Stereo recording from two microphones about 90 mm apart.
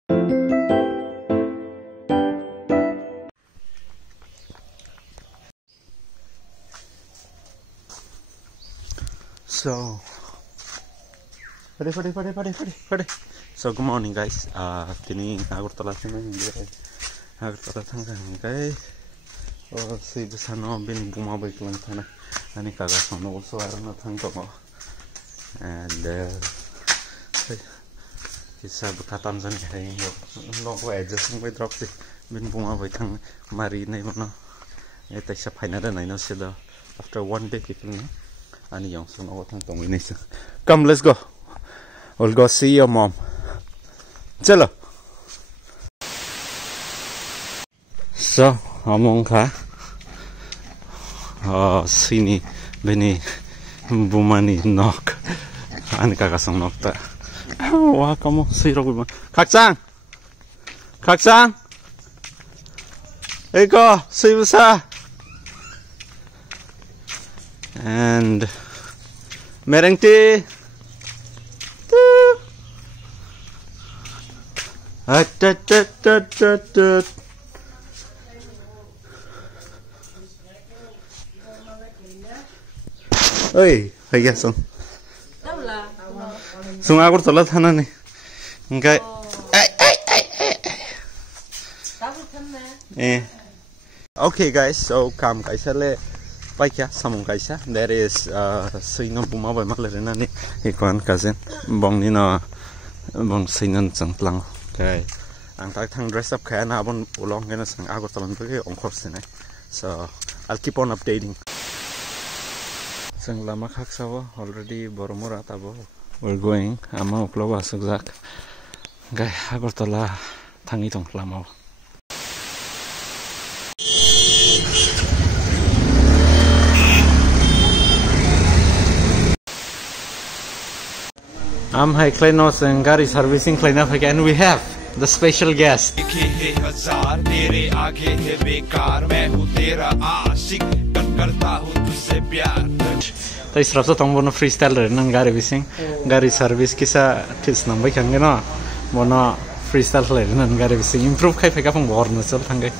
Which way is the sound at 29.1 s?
20° right (ahead or behind).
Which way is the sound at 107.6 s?
15° right (ahead or behind).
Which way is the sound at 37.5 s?
45° right (ahead or behind).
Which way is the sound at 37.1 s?
30° right (ahead or behind).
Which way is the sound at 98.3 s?
40° right (ahead or behind).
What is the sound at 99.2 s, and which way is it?
Speech, 55° right (ahead or behind).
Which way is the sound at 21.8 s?
25° right (ahead or behind).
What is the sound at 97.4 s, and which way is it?
Speech, 25° right (ahead or behind).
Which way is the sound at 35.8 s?
20° right (ahead or behind).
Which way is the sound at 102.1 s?
5° left (ahead or behind).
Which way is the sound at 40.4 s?
10° left (ahead or behind).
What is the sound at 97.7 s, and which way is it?
Speech, 55° right (ahead or behind).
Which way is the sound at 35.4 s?
35° right (ahead or behind).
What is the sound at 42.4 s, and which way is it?
Speech, 50° left (ahead or behind).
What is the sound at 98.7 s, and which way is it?
Speech, 25° right (ahead or behind).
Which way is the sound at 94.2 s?
30° right (ahead or behind).